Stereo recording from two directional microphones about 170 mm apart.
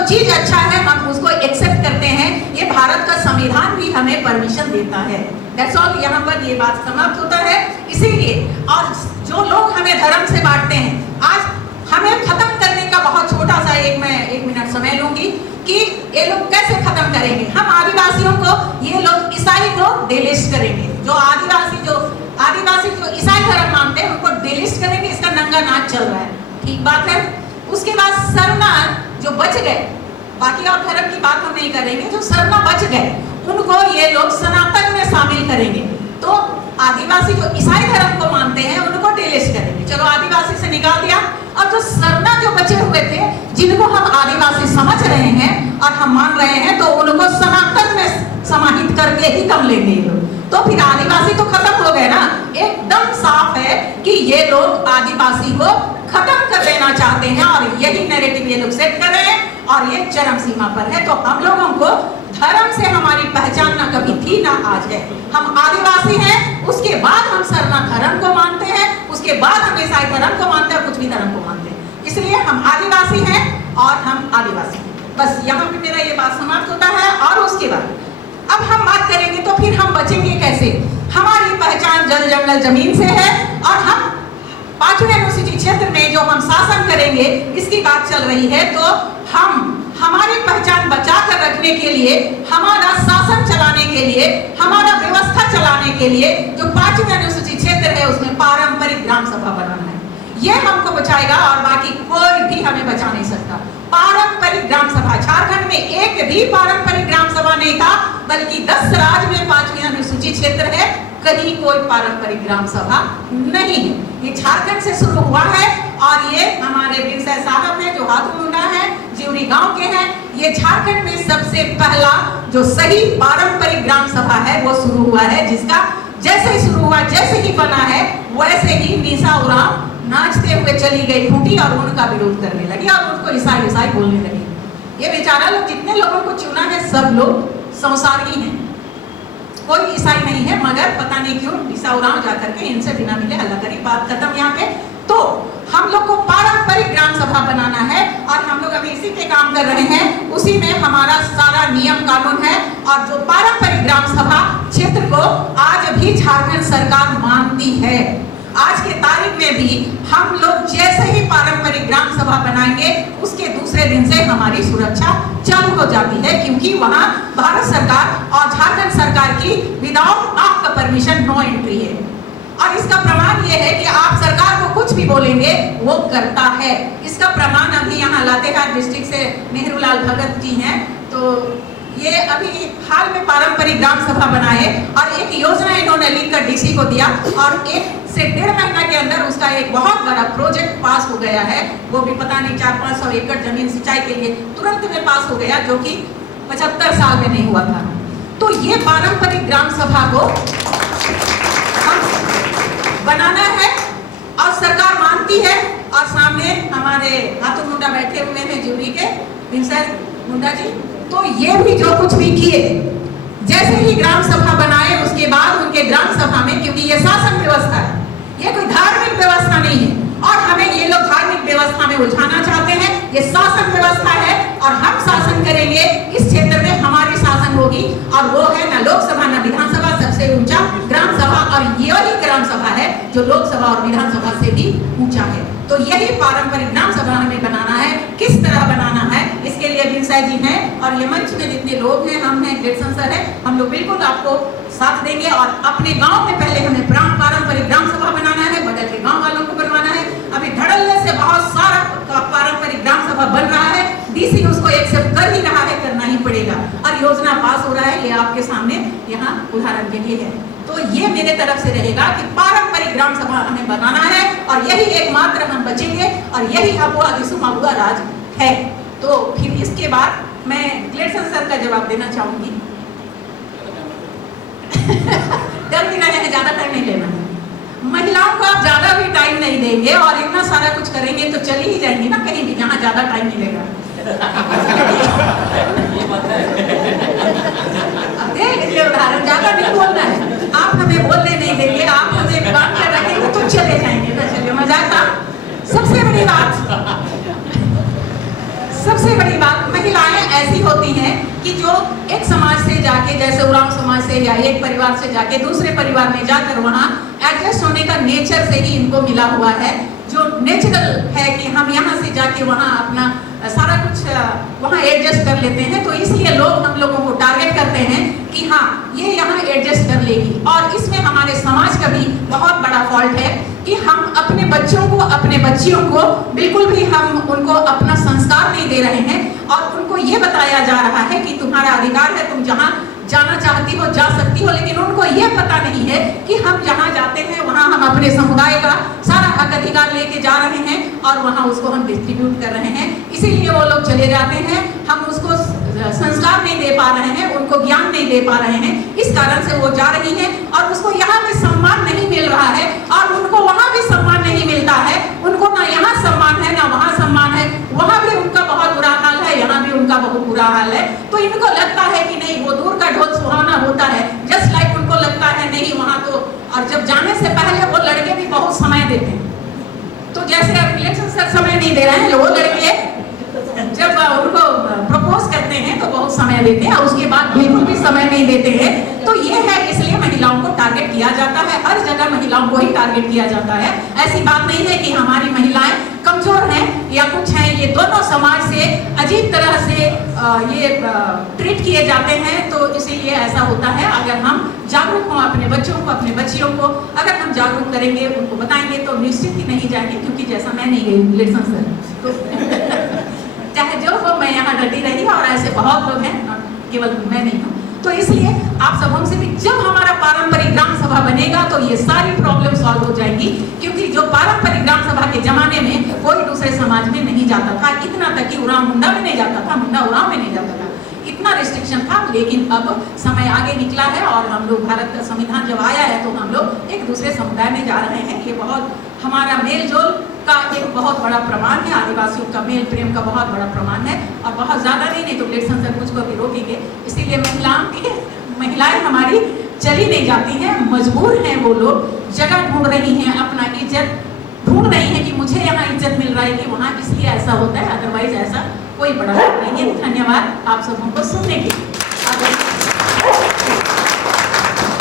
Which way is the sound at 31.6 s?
5° right (ahead or behind).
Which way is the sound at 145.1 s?
5° right (ahead or behind).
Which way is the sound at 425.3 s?
5° right (ahead or behind).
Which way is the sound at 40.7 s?
5° right (ahead or behind).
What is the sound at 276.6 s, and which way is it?
A woman's voice, 10° right (ahead or behind).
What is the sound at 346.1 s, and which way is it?
A woman's voice, 10° right (ahead or behind).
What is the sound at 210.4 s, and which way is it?
A woman's voice, 10° right (ahead or behind).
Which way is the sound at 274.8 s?
5° right (ahead or behind).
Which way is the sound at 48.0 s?
5° right (ahead or behind).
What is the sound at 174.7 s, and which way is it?
A woman's voice, 5° right (ahead or behind).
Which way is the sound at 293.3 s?
5° right (ahead or behind).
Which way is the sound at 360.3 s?
10° right (ahead or behind).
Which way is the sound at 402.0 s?
5° right (ahead or behind).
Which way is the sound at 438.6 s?
10° right (ahead or behind).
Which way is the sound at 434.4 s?
10° right (ahead or behind).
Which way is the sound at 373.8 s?
10° right (ahead or behind).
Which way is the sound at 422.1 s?
5° right (ahead or behind).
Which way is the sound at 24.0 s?
10° right (ahead or behind).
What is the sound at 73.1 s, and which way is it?
A woman's voice, 5° right (ahead or behind).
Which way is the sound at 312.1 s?
10° right (ahead or behind).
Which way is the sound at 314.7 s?
10° right (ahead or behind).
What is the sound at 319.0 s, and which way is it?
Speech, 10° right (ahead or behind).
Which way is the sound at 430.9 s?
5° right (ahead or behind).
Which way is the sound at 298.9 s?
5° right (ahead or behind).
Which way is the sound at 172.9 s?
5° right (ahead or behind).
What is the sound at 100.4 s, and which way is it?
A woman's voice, 10° right (ahead or behind).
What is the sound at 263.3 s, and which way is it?
A woman's voice, 10° right (ahead or behind).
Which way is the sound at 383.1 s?
5° right (ahead or behind).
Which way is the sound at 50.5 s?
5° right (ahead or behind).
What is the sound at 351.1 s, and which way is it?
A woman's voice, 10° right (ahead or behind).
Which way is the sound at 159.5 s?
5° right (ahead or behind).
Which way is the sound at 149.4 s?
10° right (ahead or behind).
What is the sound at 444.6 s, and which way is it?
A woman's voice, 5° right (ahead or behind).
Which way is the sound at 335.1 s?
10° right (ahead or behind).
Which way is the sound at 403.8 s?
10° right (ahead or behind).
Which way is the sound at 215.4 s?
10° right (ahead or behind).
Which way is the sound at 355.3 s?
25° right (ahead or behind).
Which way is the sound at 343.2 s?
10° right (ahead or behind).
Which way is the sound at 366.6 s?
10° right (ahead or behind).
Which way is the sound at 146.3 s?
5° right (ahead or behind).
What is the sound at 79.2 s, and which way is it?
A woman's voice, 5° right (ahead or behind).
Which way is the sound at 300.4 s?
5° right (ahead or behind).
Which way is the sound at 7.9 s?
5° right (ahead or behind).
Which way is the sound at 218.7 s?
10° right (ahead or behind).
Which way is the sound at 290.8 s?
5° right (ahead or behind).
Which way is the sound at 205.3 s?
5° right (ahead or behind).